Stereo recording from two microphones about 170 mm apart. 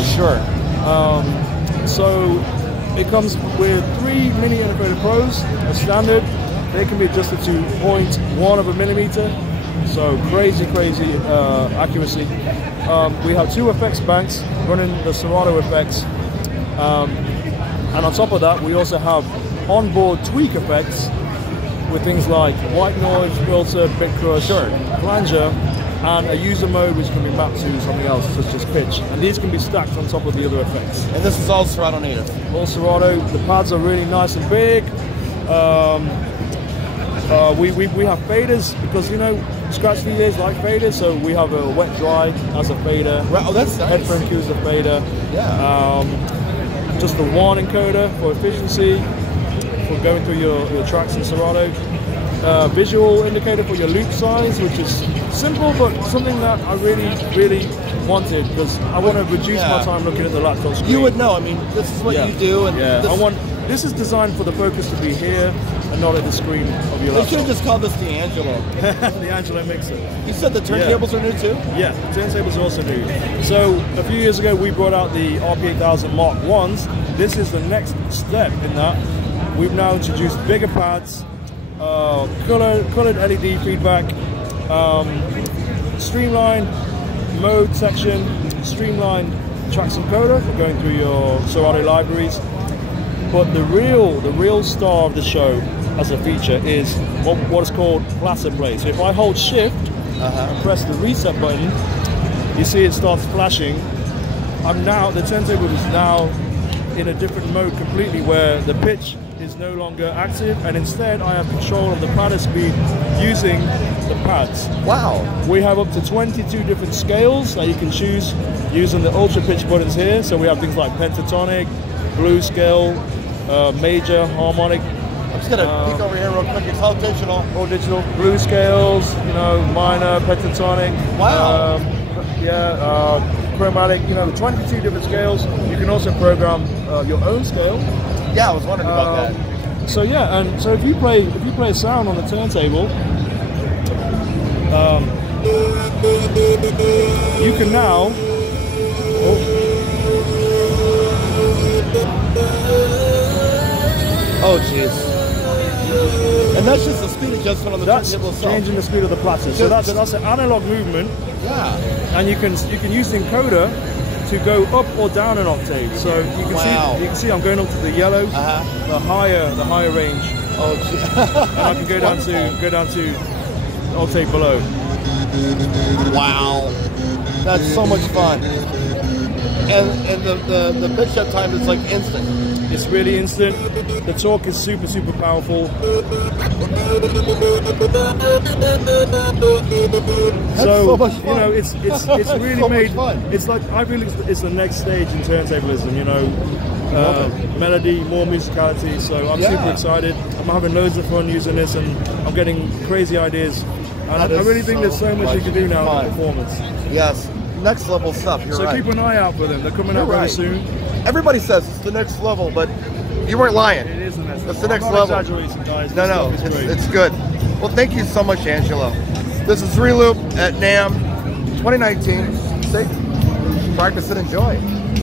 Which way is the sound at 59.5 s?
30° right (ahead or behind).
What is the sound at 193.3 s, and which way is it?
Speech, 50° left (ahead or behind).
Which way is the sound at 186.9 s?
75° right (ahead or behind).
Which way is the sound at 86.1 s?
40° left (ahead or behind).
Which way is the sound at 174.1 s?
35° left (ahead or behind).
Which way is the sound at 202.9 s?
45° left (ahead or behind).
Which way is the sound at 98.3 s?
40° left (ahead or behind).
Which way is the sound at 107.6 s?
50° left (ahead or behind).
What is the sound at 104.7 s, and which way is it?
Speech, 40° left (ahead or behind).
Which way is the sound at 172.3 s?
35° left (ahead or behind).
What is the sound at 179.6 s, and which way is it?
Speech, 30° right (ahead or behind).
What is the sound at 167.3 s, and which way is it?
Speech, 35° left (ahead or behind).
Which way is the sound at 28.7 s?
35° left (ahead or behind).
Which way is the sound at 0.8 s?
30° left (ahead or behind).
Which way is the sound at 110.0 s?
50° left (ahead or behind).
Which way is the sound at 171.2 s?
30° right (ahead or behind).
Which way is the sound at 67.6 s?
35° right (ahead or behind).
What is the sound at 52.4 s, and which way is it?
Speech, 30° left (ahead or behind).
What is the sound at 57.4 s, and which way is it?
Speech, 45° left (ahead or behind).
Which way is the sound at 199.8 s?
50° left (ahead or behind).